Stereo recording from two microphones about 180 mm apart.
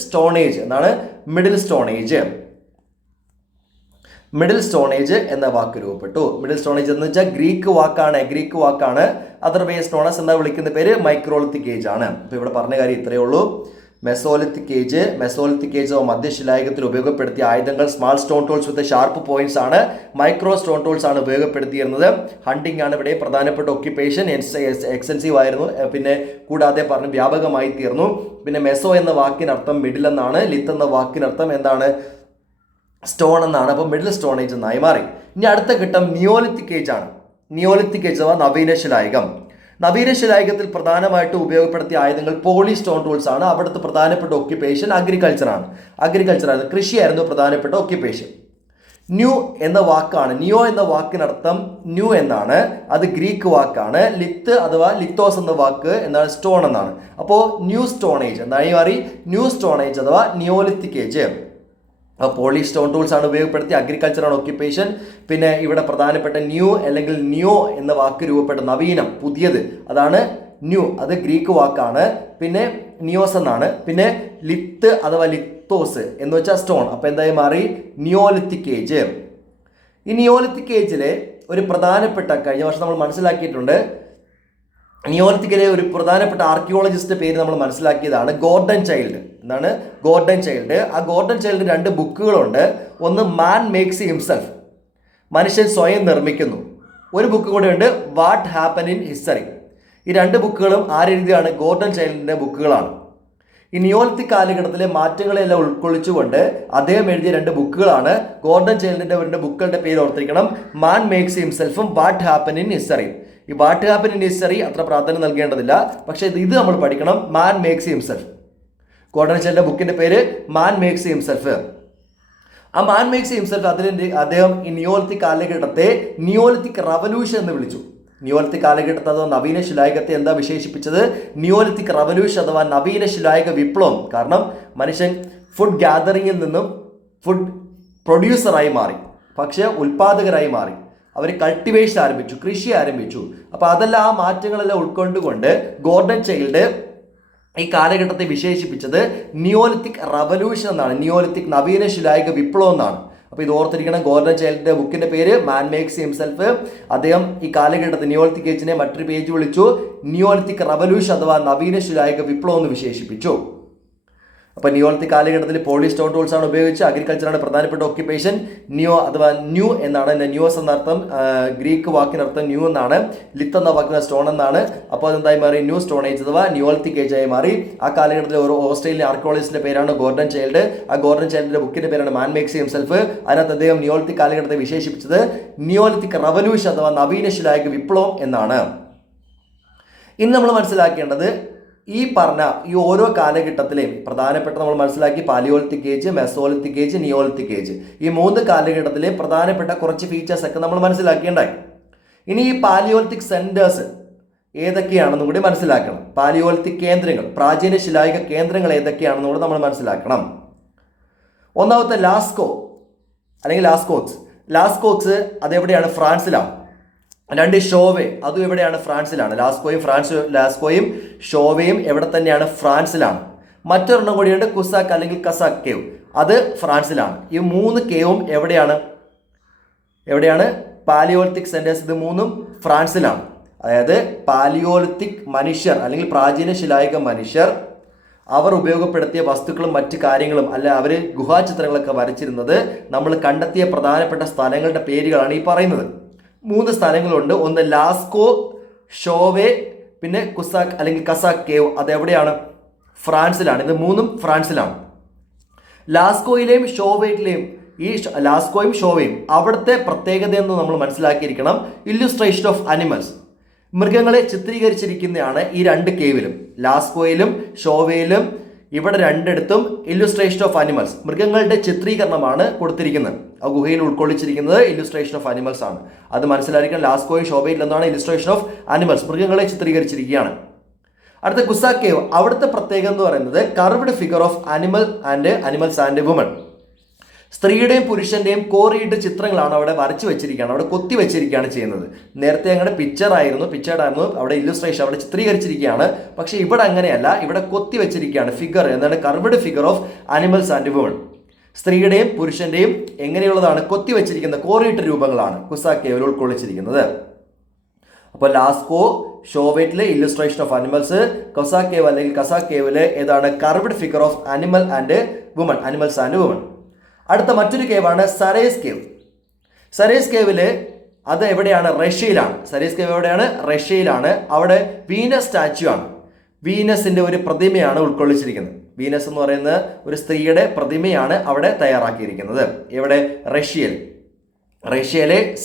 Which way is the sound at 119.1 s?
15° right (ahead or behind).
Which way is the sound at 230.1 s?
5° right (ahead or behind).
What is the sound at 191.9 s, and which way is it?
Speech, 15° right (ahead or behind).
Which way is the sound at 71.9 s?
15° right (ahead or behind).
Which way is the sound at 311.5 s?
10° right (ahead or behind).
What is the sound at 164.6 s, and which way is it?
A man's voice, 15° right (ahead or behind).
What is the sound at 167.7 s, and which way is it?
Speech, 15° right (ahead or behind).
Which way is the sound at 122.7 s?
15° right (ahead or behind).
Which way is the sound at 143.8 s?
15° right (ahead or behind).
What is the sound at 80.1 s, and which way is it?
A man's voice, 15° right (ahead or behind).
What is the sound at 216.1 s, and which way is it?
A man's voice, 10° right (ahead or behind).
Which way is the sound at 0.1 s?
10° right (ahead or behind).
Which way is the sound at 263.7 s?
10° right (ahead or behind).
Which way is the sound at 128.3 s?
15° right (ahead or behind).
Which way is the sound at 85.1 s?
15° right (ahead or behind).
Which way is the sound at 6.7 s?
15° right (ahead or behind).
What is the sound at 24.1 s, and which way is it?
A man's voice, 10° right (ahead or behind).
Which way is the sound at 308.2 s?
10° right (ahead or behind).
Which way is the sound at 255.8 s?
15° right (ahead or behind).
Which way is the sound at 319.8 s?
15° right (ahead or behind).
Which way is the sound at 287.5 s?
10° right (ahead or behind).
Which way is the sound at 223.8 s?
15° right (ahead or behind).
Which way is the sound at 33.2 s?
20° right (ahead or behind).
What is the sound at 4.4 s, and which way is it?
A man's voice, 20° right (ahead or behind).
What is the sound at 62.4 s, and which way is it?
Speech, 15° right (ahead or behind).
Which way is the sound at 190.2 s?
15° right (ahead or behind).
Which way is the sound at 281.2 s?
10° right (ahead or behind).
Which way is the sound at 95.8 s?
15° right (ahead or behind).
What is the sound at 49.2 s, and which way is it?
Speech, 15° right (ahead or behind).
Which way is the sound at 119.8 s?
10° right (ahead or behind).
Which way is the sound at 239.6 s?
10° right (ahead or behind).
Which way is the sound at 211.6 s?
15° right (ahead or behind).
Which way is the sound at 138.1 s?
10° right (ahead or behind).